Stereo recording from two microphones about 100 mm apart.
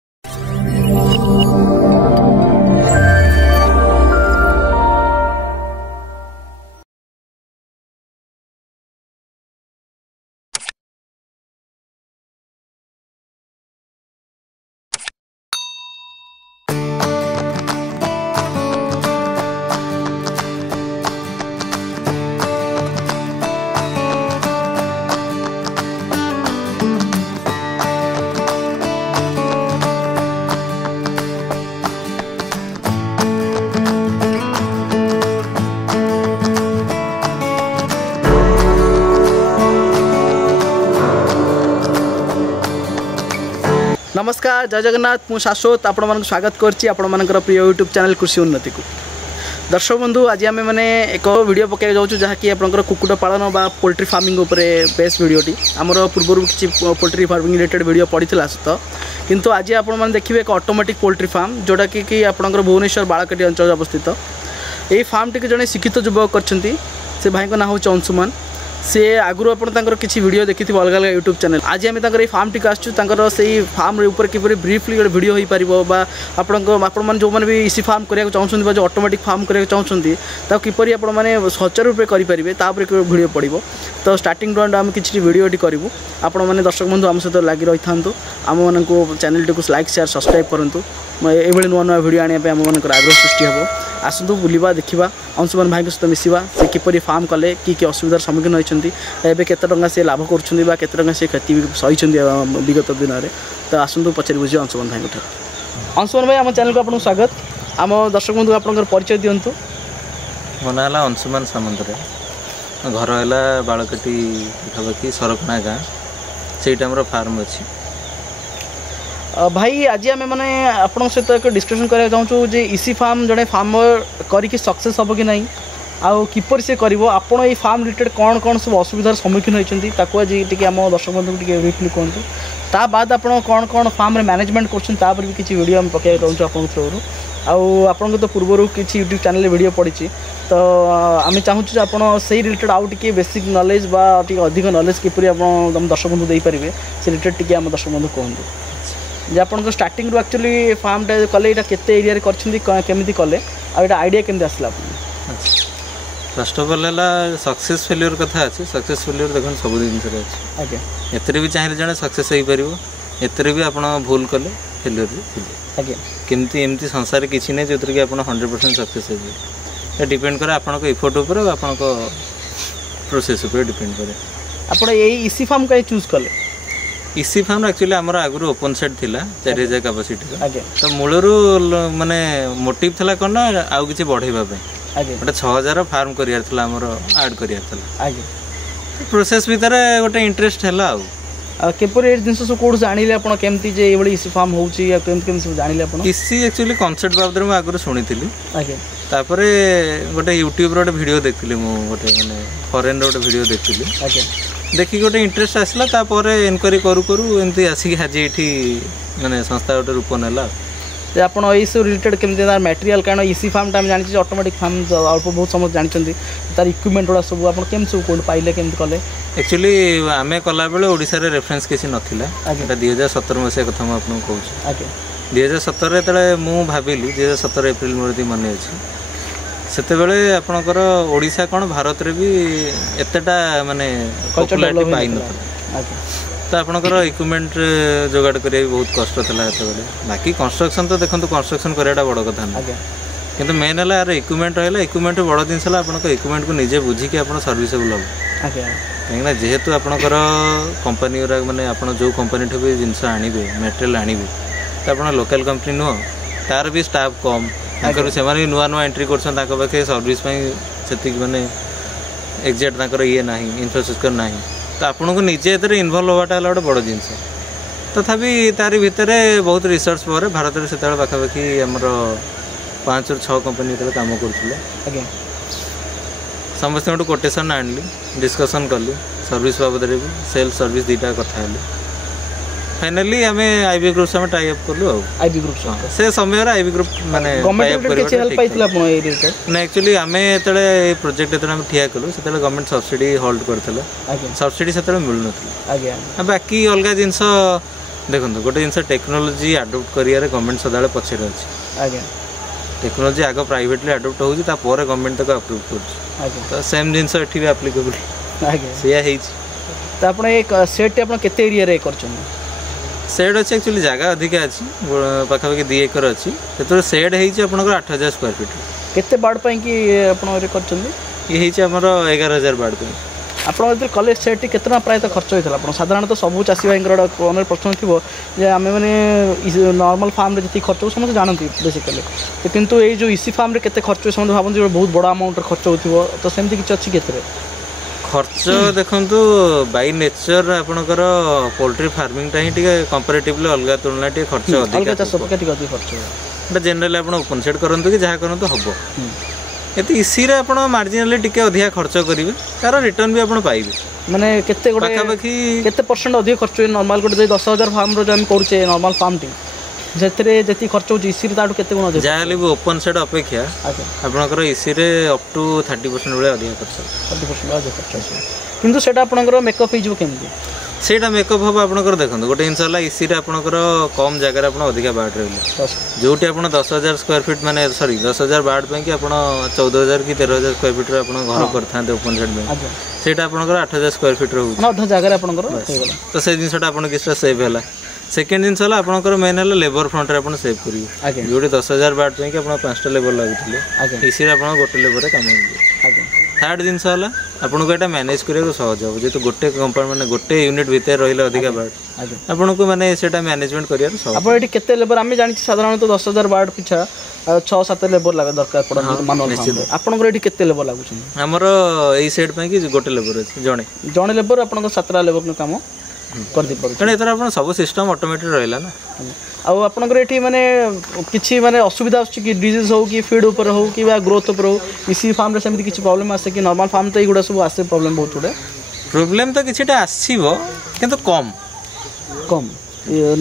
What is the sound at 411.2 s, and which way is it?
Speech, 10° right (ahead or behind).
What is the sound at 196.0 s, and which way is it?
Speech, 5° right (ahead or behind).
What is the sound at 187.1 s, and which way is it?
Speech, 20° right (ahead or behind).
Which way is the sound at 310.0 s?
10° left (ahead or behind).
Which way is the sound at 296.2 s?
10° right (ahead or behind).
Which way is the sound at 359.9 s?
5° left (ahead or behind).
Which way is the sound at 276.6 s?
10° right (ahead or behind).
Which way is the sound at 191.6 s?
5° left (ahead or behind).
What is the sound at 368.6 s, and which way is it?
Speech, 5° left (ahead or behind).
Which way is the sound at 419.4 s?
5° left (ahead or behind).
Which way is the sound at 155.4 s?
20° right (ahead or behind).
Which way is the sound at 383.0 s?
10° right (ahead or behind).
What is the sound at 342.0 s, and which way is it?
Speech, 5° right (ahead or behind).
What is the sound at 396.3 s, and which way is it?
Speech, 5° right (ahead or behind).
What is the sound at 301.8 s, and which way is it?
Speech, 10° left (ahead or behind).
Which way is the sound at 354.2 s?
5° left (ahead or behind).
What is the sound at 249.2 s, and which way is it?
Speech, 5° right (ahead or behind).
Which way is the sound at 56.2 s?
15° right (ahead or behind).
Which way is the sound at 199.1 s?
5° right (ahead or behind).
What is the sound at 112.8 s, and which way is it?
Speech, 10° right (ahead or behind).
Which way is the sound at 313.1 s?
5° right (ahead or behind).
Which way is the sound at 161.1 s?
10° right (ahead or behind).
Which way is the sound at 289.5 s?
10° right (ahead or behind).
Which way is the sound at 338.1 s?
10° right (ahead or behind).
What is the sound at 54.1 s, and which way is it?
Speech, 15° right (ahead or behind).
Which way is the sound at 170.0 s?
5° right (ahead or behind).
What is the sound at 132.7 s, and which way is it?
Speech, 5° left (ahead or behind).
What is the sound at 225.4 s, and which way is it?
Speech, 5° right (ahead or behind).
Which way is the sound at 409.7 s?
10° left (ahead or behind).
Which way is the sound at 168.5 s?
20° right (ahead or behind).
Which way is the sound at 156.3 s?
10° right (ahead or behind).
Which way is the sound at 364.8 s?
10° right (ahead or behind).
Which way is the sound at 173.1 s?
5° right (ahead or behind).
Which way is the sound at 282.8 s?
5° right (ahead or behind).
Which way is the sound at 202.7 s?
10° right (ahead or behind).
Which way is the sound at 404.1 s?
5° left (ahead or behind).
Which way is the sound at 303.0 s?
5° right (ahead or behind).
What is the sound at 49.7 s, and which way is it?
Speech, centre (ahead or behind).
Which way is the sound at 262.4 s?
10° right (ahead or behind).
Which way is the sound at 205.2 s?
10° right (ahead or behind).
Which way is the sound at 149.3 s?
5° left (ahead or behind).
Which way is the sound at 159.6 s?
5° right (ahead or behind).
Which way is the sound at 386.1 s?
5° right (ahead or behind).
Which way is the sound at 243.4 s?
10° right (ahead or behind).